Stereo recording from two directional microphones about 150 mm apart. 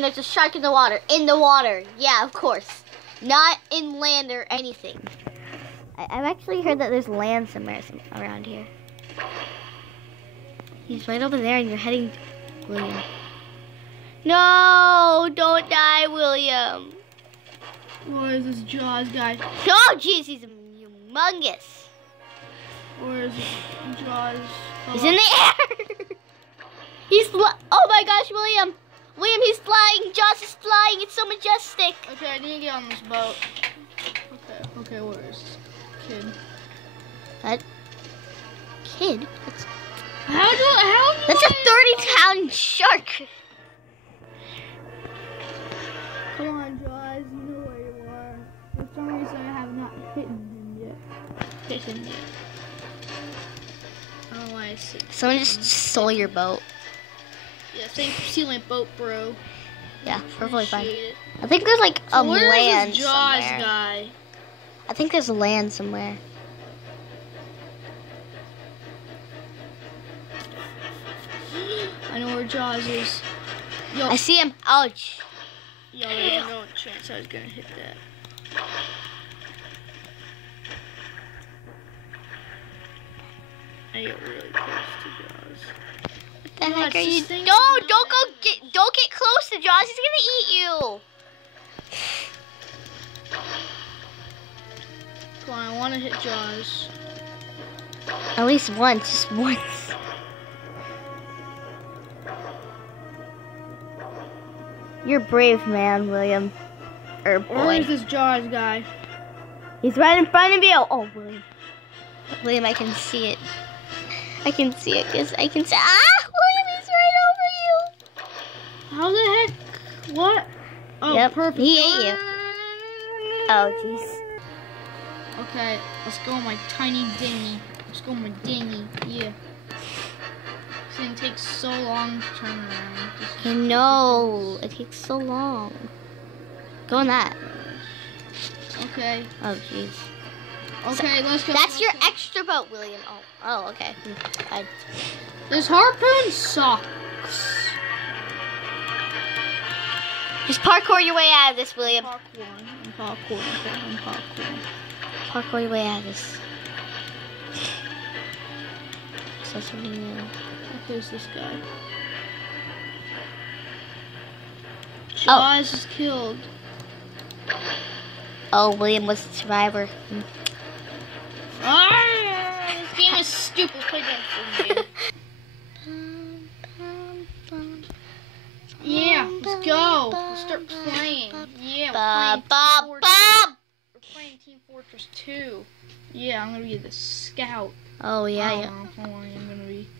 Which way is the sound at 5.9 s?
5° left (ahead or behind).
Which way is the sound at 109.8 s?
5° left (ahead or behind).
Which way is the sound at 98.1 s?
10° left (ahead or behind).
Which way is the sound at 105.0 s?
10° left (ahead or behind).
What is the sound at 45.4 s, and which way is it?
Music, centre (ahead or behind).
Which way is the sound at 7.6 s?
10° right (ahead or behind).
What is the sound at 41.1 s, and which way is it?
Speech, 10° left (ahead or behind).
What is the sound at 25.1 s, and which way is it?
A child's voice, 10° right (ahead or behind).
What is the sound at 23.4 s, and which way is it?
A woman's voice, 10° right (ahead or behind).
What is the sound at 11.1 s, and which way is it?
Child singing, 10° right (ahead or behind).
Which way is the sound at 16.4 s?
10° right (ahead or behind).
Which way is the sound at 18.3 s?
55° right (ahead or behind).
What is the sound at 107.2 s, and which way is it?
Speech, 30° left (ahead or behind).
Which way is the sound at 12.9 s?
5° left (ahead or behind).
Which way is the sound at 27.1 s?
15° right (ahead or behind).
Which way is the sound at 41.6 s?
10° right (ahead or behind).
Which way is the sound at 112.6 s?
20° left (ahead or behind).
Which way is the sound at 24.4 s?
10° right (ahead or behind).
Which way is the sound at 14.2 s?
Centre (ahead or behind).